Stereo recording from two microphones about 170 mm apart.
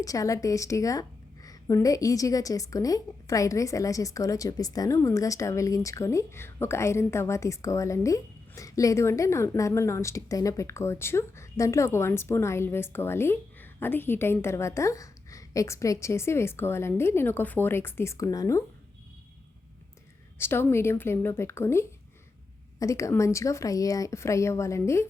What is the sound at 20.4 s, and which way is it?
A woman's voice, 15° left (ahead or behind).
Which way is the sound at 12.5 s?
15° left (ahead or behind).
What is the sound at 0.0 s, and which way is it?
A woman's voice, 20° left (ahead or behind).